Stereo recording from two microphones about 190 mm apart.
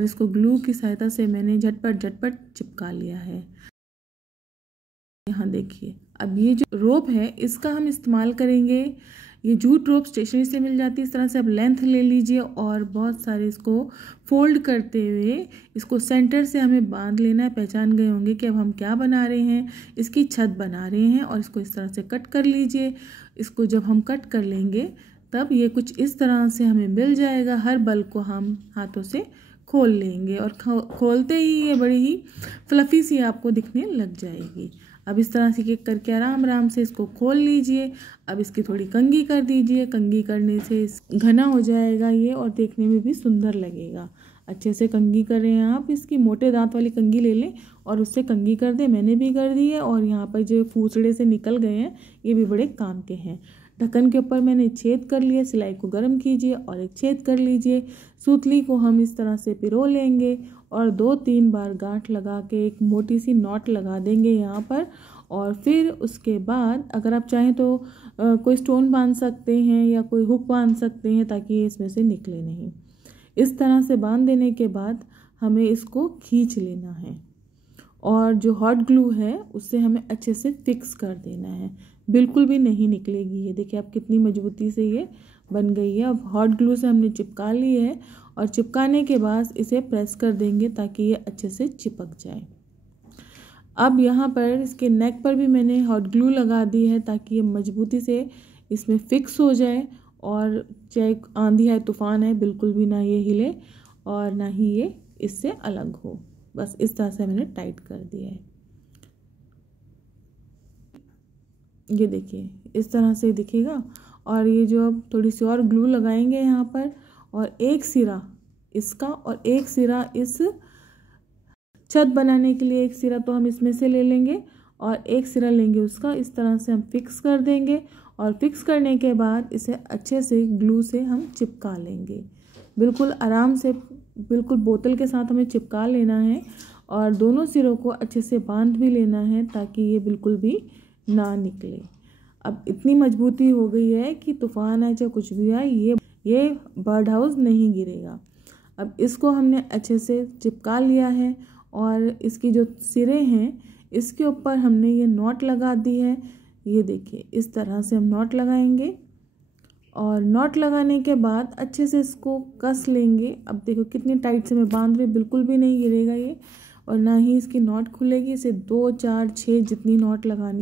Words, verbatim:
इसको ग्लू की सहायता से मैंने झटपट झटपट चिपका लिया है। यहाँ देखिए, अब ये जो रोप है इसका हम इस्तेमाल करेंगे। ये जूट रोप स्टेशनरी से मिल जाती है। इस तरह से आप लेंथ ले लीजिए और बहुत सारे इसको फोल्ड करते हुए इसको सेंटर से हमें बांध लेना है। पहचान गए होंगे कि अब हम क्या बना रहे हैं, इसकी छत बना रहे हैं। और इसको इस तरह से कट कर लीजिए। इसको जब हम कट कर लेंगे तब ये कुछ इस तरह से हमें मिल जाएगा। हर बल्ब को हम हाथों से खोल लेंगे और खोलते ही ये बड़ी ही फ्लफ़ी सी आपको दिखने लग जाएगी। अब इस तरह से एक करके आराम आराम से इसको खोल लीजिए। अब इसकी थोड़ी कंघी कर दीजिए। कंघी करने से घना हो जाएगा ये और देखने में भी सुंदर लगेगा। अच्छे से कंघी करें आप। इसकी मोटे दांत वाली कंघी ले लें और उससे कंघी कर दें। मैंने भी कर दी है। और यहाँ पर जो फूसड़े से निकल गए हैं ये भी बड़े काम के हैं। ढक्कन के ऊपर मैंने छेद कर लिया। सिलाई को गर्म कीजिए और एक छेद कर लीजिए। सूतली को हम इस तरह से पिरो लेंगे और दो तीन बार गांठ लगा के एक मोटी सी नॉट लगा देंगे यहाँ पर। और फिर उसके बाद अगर आप चाहें तो आ, कोई स्टोन बांध सकते हैं या कोई हुक बांध सकते हैं ताकि ये इसमें से निकले नहीं। इस तरह से बांध देने के बाद हमें इसको खींच लेना है और जो हॉट ग्लू है उससे हमें अच्छे से फिक्स कर देना है। बिल्कुल भी नहीं निकलेगी ये। देखिए आप कितनी मजबूती से ये बन गई है। अब हॉट ग्लू से हमने चिपका ली है और चिपकाने के बाद इसे प्रेस कर देंगे ताकि ये अच्छे से चिपक जाए। अब यहाँ पर इसके नेक पर भी मैंने हॉट ग्लू लगा दी है ताकि ये मजबूती से इसमें फिक्स हो जाए और चाहे आंधी है तूफान है बिल्कुल भी ना ये हिले और ना ही ये इससे अलग हो। बस इस तरह से मैंने टाइट कर दिया है। ये देखिए इस तरह से दिखेगा। और ये जो अब थोड़ी सी और ग्लू लगाएंगे यहाँ पर और एक सिरा इसका और एक सिरा इस छत बनाने के लिए एक सिरा तो हम इसमें से ले लेंगे और एक सिरा लेंगे उसका। इस तरह से हम फिक्स कर देंगे और फिक्स करने के बाद इसे अच्छे से ग्लू से हम चिपका लेंगे। बिल्कुल आराम से, बिल्कुल बोतल के साथ हमें चिपका लेना है और दोनों सिरों को अच्छे से बांध भी लेना है ताकि ये बिल्कुल भी ना निकले। अब इतनी मजबूती हो गई है कि तूफान आए चाहे कुछ भी आए ये ये बर्ड हाउस नहीं गिरेगा। अब इसको हमने अच्छे से चिपका लिया है और इसकी जो सिरे हैं इसके ऊपर हमने ये नॉट लगा दी है। ये देखिए इस तरह से हम नॉट लगाएंगे और नॉट लगाने के बाद अच्छे से इसको कस लेंगे। अब देखो कितनी टाइट से मैं बांध रही, बिल्कुल भी नहीं गिरेगा ये और ना ही इसकी नॉट खुलेगी। इसे दो चार छः जितनी नॉट लगानी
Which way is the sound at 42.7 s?
10° right (ahead or behind).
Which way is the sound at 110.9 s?
Centre (ahead or behind).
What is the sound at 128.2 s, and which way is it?
A woman's voice, 10° right (ahead or behind).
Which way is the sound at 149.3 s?
15° right (ahead or behind).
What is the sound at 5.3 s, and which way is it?
Speech, 20° right (ahead or behind).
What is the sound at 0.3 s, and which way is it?
Speech, 20° right (ahead or behind).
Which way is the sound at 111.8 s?
10° right (ahead or behind).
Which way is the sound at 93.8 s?
10° right (ahead or behind).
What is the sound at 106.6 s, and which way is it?
A woman's voice, 10° right (ahead or behind).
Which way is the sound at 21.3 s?
15° right (ahead or behind).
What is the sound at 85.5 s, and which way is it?
Speech, 5° right (ahead or behind).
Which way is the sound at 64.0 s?
5° right (ahead or behind).